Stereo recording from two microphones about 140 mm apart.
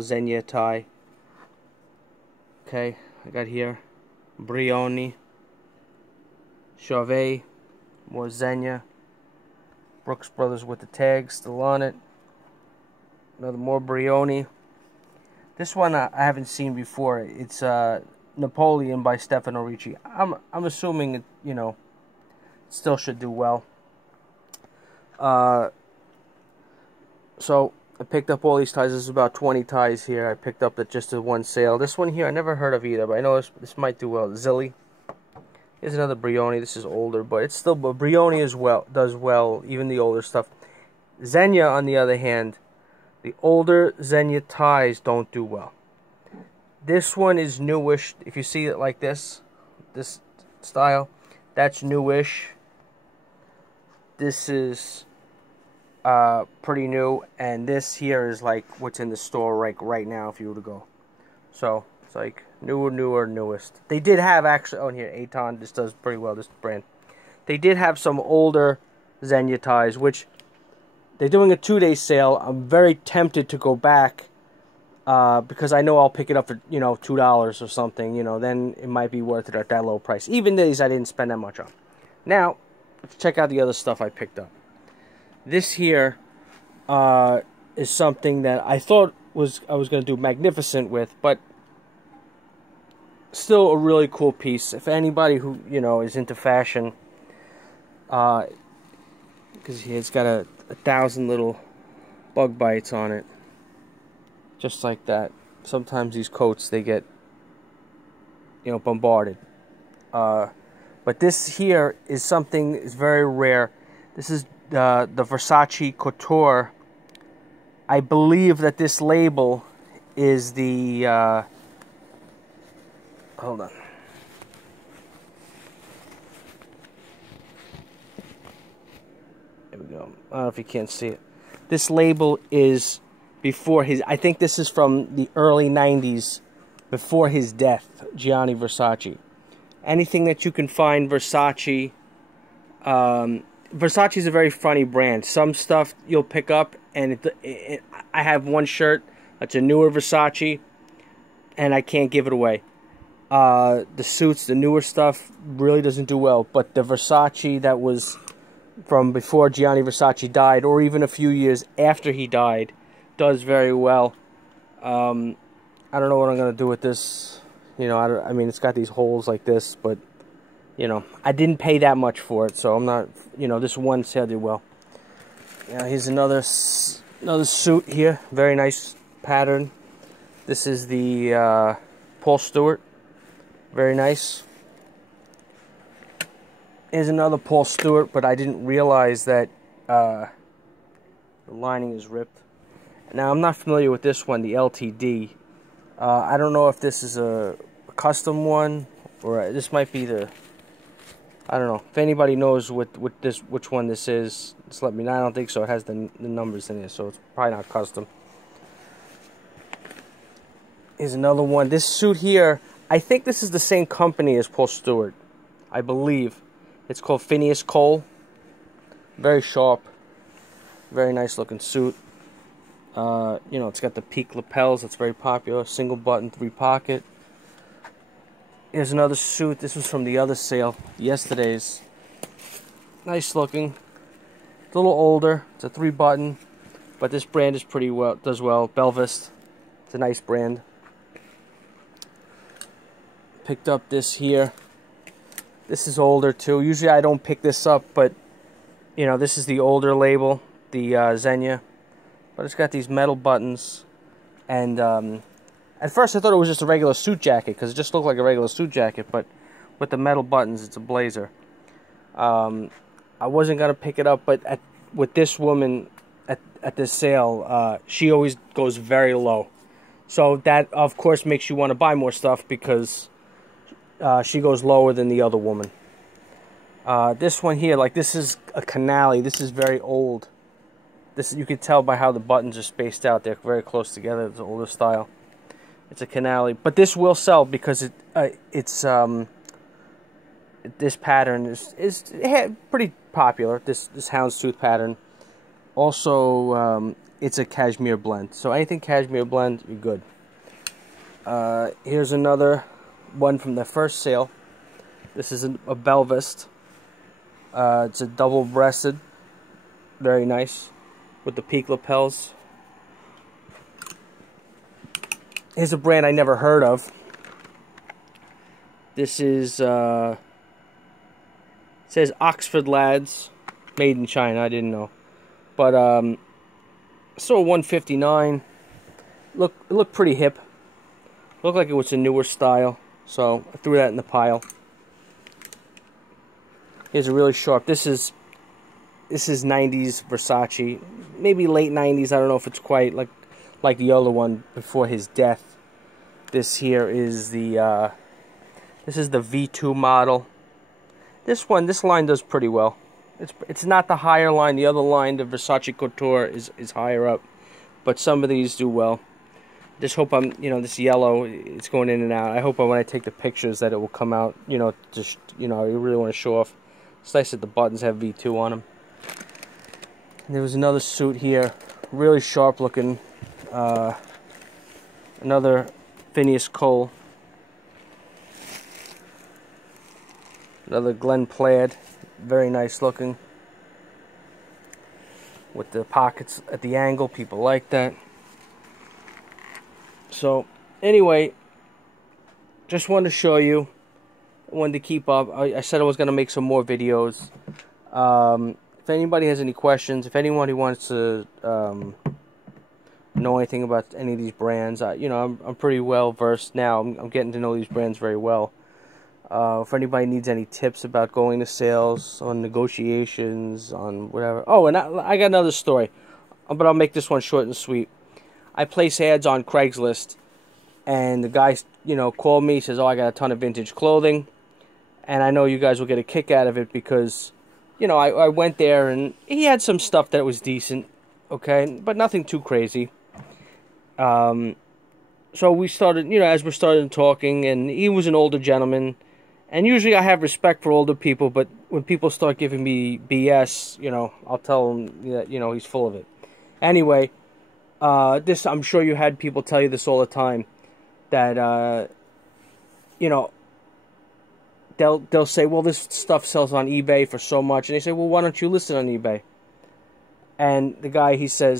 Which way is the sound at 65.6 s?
30° right (ahead or behind).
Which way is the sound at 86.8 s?
30° right (ahead or behind).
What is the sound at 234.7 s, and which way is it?
Speech, 20° right (ahead or behind).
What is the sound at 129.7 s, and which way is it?
Speech, 5° left (ahead or behind).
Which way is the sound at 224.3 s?
5° right (ahead or behind).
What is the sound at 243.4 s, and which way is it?
Speech, 35° right (ahead or behind).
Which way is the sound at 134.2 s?
20° right (ahead or behind).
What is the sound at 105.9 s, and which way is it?
Speech, 25° right (ahead or behind).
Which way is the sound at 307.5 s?
25° right (ahead or behind).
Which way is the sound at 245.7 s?
25° right (ahead or behind).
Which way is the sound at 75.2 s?
30° left (ahead or behind).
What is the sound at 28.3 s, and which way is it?
Speech, 35° right (ahead or behind).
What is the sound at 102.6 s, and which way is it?
Speech, centre (ahead or behind).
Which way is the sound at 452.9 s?
15° left (ahead or behind).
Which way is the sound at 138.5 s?
35° right (ahead or behind).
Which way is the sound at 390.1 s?
15° left (ahead or behind).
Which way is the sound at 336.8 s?
25° right (ahead or behind).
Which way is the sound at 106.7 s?
10° right (ahead or behind).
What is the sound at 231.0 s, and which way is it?
Speech, 40° right (ahead or behind).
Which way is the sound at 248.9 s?
5° right (ahead or behind).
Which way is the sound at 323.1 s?
15° right (ahead or behind).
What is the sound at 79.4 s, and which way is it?
Speech, 30° left (ahead or behind).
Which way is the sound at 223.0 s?
30° right (ahead or behind).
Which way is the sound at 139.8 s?
25° right (ahead or behind).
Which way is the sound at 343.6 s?
30° right (ahead or behind).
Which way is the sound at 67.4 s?
Centre (ahead or behind).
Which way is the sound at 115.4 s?
Centre (ahead or behind).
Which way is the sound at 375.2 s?
10° right (ahead or behind).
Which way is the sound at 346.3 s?
20° right (ahead or behind).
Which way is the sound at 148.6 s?
Centre (ahead or behind).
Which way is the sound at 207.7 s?
10° right (ahead or behind).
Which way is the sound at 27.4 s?
30° right (ahead or behind).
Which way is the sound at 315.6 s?
20° right (ahead or behind).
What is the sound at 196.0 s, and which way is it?
Speech, 20° right (ahead or behind).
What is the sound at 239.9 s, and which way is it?
Speech, 15° right (ahead or behind).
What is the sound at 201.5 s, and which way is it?
Speech, centre (ahead or behind).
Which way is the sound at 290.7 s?
10° right (ahead or behind).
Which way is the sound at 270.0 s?
20° right (ahead or behind).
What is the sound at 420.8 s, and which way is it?
Speech, 20° right (ahead or behind).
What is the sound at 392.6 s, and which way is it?
Speech, 10° right (ahead or behind).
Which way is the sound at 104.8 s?
45° right (ahead or behind).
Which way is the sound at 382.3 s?
15° right (ahead or behind).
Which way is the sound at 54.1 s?
5° right (ahead or behind).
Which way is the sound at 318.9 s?
5° left (ahead or behind).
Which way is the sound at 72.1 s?
40° left (ahead or behind).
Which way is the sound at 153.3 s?
20° right (ahead or behind).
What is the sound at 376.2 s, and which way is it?
Speech, 5° right (ahead or behind).